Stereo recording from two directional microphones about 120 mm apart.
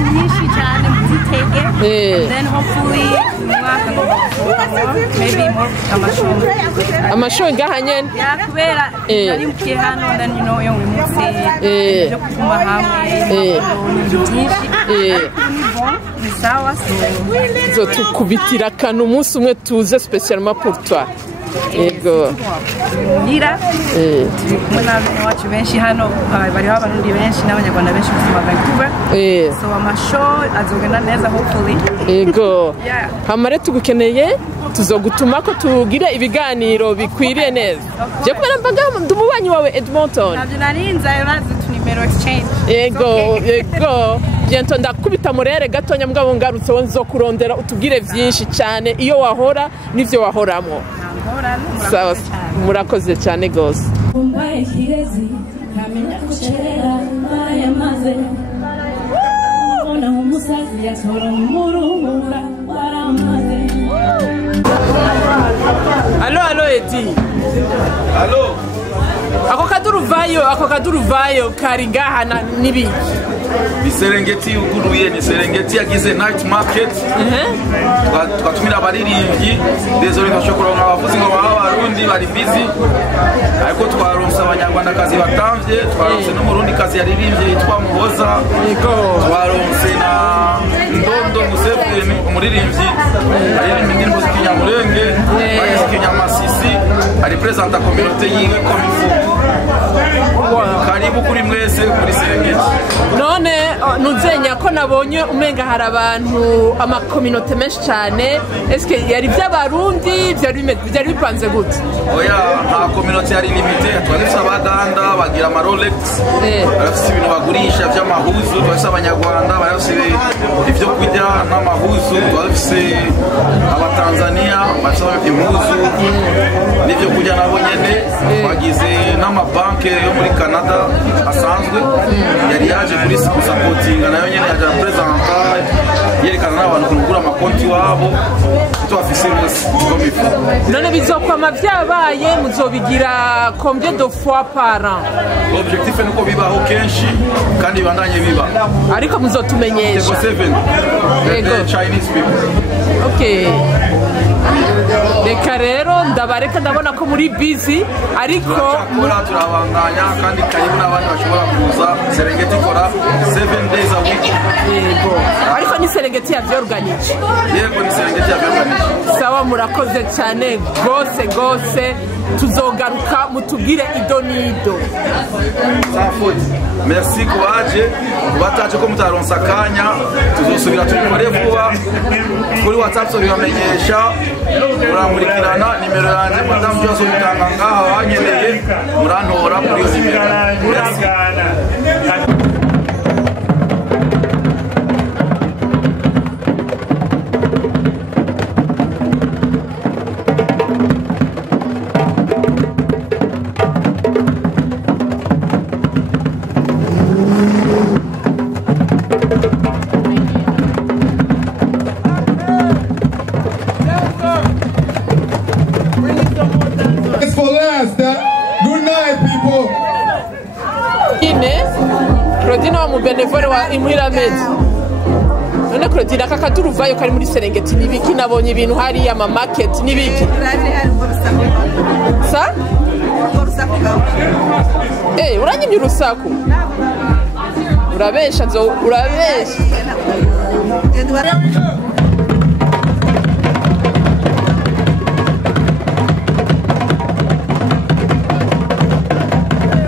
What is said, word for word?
nyinshi cyane muzitege then hopefully mwaka maybe more amashuri amashuri gahanyene ya kubera nari mpiye hano then you know yo mutse yo kuma hamwe byinshi ni sawa so tukubitira kanu umunsi umwe tuze spécialement pour toi ego nira eh mwana wacu benshi hano bari abantu benshi n'abanyarwanda benshi mu Vancouver eh so amasho azogenda neza hopefully ego hamare tugukeneye tuzogutuma ko tugire ibiganiro bikwiriye neza je kubera mbaga ndumubanyi wawe Edmonton nabyo narinza urazi tu numero exchange ego ego bientôt ndakubita murere gatonya mugabo ngarutse wonzo kurondera utubwire vyinshi cyane iyo wahora nivyo wahoramo sawa murakoze cyane gose umbaye kirezi kamenya kucherera maya maze ona umusazi yatora murunga waramaze allo allo eti allo ako kaduruvayo ako kaduruvayo karingaha nibi Serengeti uguruye ni Serengeti yagize night market twatumira abaririmbyi désolé ntashobora nk'abavuzi ngo baba barundi bari busy ariko twaronse abanyarwanda kazi batamvye twaronse no murundi kazi yaririmbye yitwa Muhoza twaronse na Ndondo Museveni umuririmbyi yaririmbye indirimbo z'ikinyamurenge z'ikinyamasisi ari presenta communauté yiwe comme il faut karibu kuri mwese kuri Serengeti none nuzenya ko nabonye umenga hari abantu ama communauté menshi cyane eske yari by'abarundi byari byari bipanze gute oya nta communauté yari limité twafise abaganda bagira ama Rolex barafise ibintu bagurisha by'amahuzu twafise abanyarwanda barafise ivyo kujya n'amahuzu twafise abatanzania bafise impuzu n'ivyo kujya nabo nyene bagize n'amabanke yo muri Canada asanzwe yari yaje kuri supportinga nayo nyene yaje presenta yerekana n'abantu kugura amakonti wabo twafise komifo none bizokwama byabaye muzobigira combien de fois par an objectif ni ko bibaho kenshi kandi bandanye biba ariko muzotumenyesha ego Chinese people okay reka rero ndabareka ndabona ko muri busy ariko turakora turabandanya kandi karibu n'abandi bashobora kuza Serengeti kora seven days a week yego ariko ni Serengeti ya byorganije yego ni Serengeti ya byorganije sawa murakoze cyane gose gose tuzogaruka mutugire idonido safoti merci kwaje bataje ko mutaronsa kanya tuzosubira tukore vuba kuri WhatsApp so bibamenyesha muramurikirana nimero yanjye mudamu byose bitanga ngaha wanyeneye murantora kuri iyo nimero benevore wa imurira mezi none Claudine aka katuruvayo kari muri Serengeti nibiki nabonye ibintu hari ya market nibiki sa eh uranyimye urusaku urabesha zo urabesha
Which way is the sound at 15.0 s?
5° right (ahead or behind).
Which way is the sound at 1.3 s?
5° right (ahead or behind).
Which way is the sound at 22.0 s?
5° right (ahead or behind).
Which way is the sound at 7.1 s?
5° right (ahead or behind).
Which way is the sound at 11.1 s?
5° right (ahead or behind).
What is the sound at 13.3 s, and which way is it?
Speech, 5° right (ahead or behind).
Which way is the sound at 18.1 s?
5° right (ahead or behind).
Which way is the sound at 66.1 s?
5° left (ahead or behind).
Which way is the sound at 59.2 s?
20° left (ahead or behind).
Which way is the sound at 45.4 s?
5° right (ahead or behind).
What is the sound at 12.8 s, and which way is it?
Speech, 20° right (ahead or behind).